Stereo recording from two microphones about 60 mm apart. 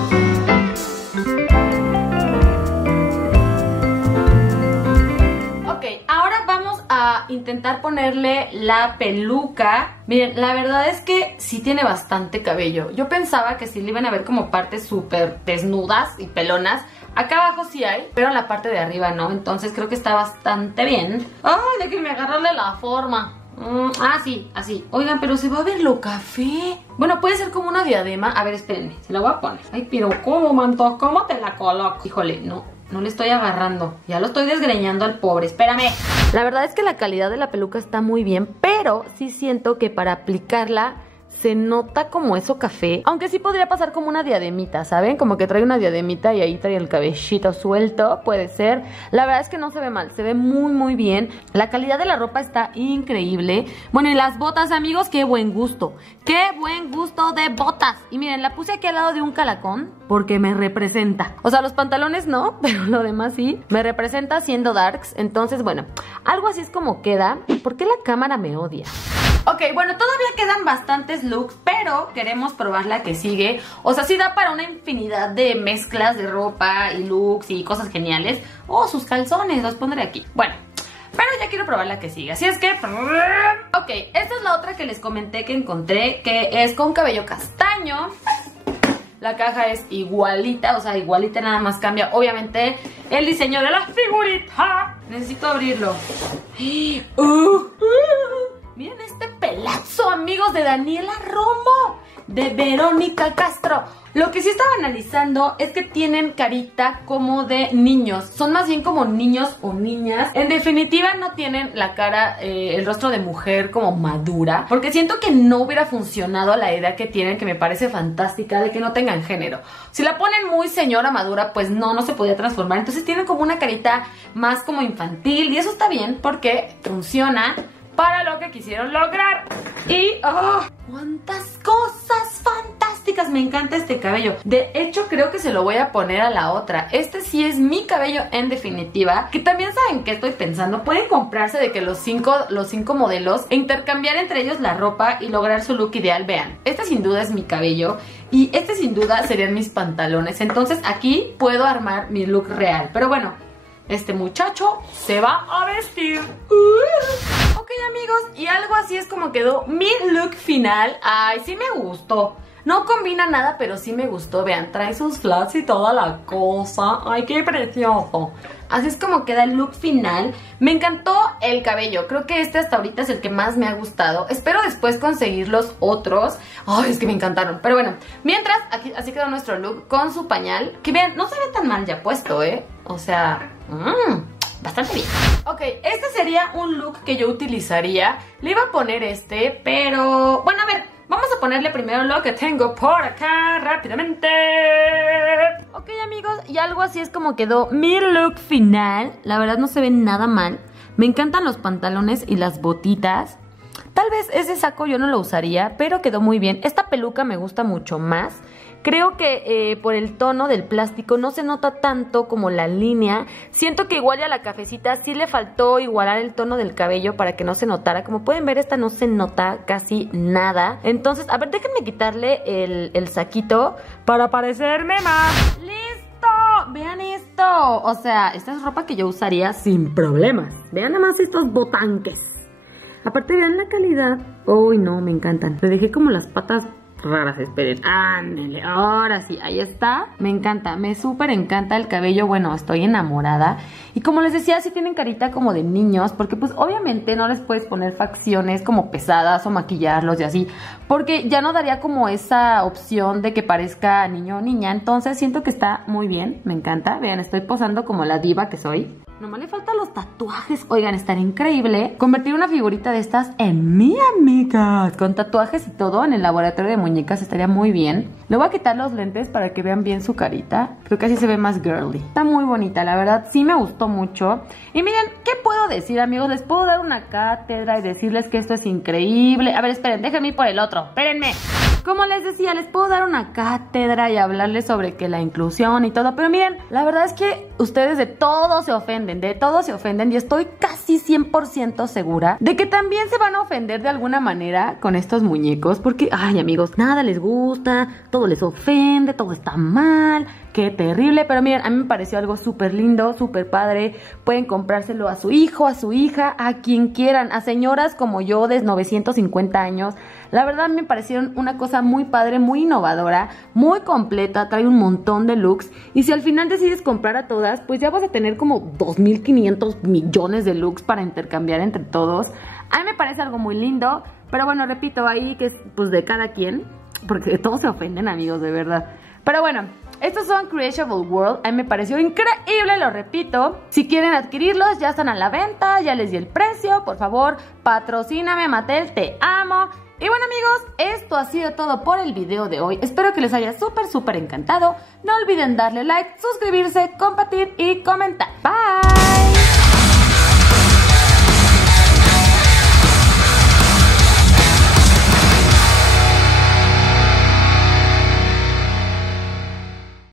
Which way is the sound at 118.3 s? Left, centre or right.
Right.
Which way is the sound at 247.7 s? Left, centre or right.
Left.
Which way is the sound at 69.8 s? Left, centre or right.
Centre.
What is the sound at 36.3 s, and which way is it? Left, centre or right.
A woman's voice, centre.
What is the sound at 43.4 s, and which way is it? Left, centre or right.
A woman's voice, right.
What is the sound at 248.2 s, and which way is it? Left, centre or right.
A woman's voice, left.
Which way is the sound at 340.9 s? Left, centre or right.
Centre.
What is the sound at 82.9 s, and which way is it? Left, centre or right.
Speech, centre.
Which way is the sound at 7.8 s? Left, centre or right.
Centre.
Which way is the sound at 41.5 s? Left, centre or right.
Right.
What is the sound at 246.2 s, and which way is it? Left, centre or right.
A woman's voice, left.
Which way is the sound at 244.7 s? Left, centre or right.
Left.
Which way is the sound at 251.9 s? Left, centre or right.
Centre.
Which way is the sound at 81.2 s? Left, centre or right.
Centre.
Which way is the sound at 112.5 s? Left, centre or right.
Centre.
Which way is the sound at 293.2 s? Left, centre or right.
Centre.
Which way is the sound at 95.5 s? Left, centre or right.
Left.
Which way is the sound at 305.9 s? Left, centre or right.
Right.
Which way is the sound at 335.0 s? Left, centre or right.
Right.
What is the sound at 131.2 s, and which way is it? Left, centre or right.
Music, centre.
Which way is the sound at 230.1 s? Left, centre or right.
Right.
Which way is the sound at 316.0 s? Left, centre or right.
Centre.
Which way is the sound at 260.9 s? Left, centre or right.
Centre.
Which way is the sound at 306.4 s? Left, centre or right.
Centre.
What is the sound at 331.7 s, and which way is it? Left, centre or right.
A woman's voice, centre.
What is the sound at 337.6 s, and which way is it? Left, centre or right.
A woman's voice, centre.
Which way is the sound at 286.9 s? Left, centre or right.
Centre.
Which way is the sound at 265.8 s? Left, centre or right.
Right.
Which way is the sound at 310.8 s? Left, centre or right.
Centre.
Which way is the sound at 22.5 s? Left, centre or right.
Centre.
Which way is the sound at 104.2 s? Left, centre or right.
Centre.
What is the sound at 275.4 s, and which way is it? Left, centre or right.
A woman's voice, centre.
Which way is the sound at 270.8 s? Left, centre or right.
Centre.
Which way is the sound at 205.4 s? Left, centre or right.
Centre.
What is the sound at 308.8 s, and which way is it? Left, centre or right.
Speech, centre.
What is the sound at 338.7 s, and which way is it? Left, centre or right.
A woman's voice, right.